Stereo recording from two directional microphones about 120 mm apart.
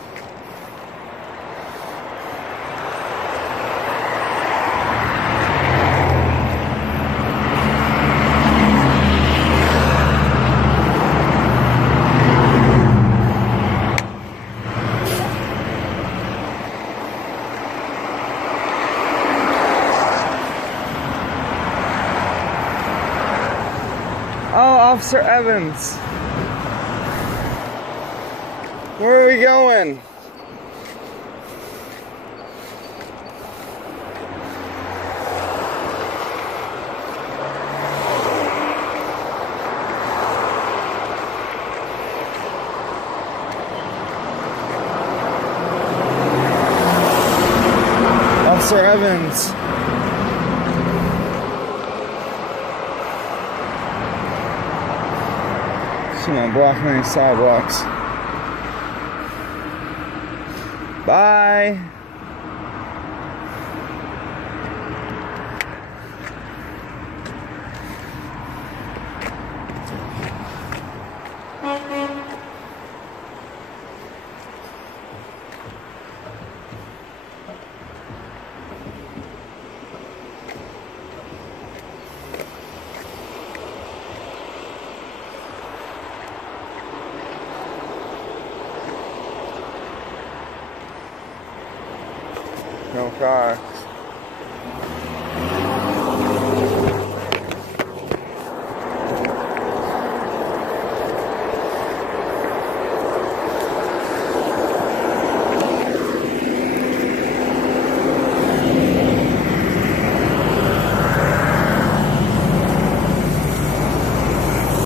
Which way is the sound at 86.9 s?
5° left (ahead or behind).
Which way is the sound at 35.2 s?
20° left (ahead or behind).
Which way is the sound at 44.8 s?
Centre (ahead or behind).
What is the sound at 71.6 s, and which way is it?
Vehicle, 10° right (ahead or behind).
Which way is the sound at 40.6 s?
15° left (ahead or behind).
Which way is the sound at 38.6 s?
15° left (ahead or behind).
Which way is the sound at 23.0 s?
5° left (ahead or behind).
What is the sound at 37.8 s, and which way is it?
Vehicle, 35° left (ahead or behind).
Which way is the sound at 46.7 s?
30° left (ahead or behind).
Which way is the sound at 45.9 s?
10° left (ahead or behind).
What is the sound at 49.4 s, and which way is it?
Vehicle, centre (ahead or behind).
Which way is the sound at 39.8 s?
30° left (ahead or behind).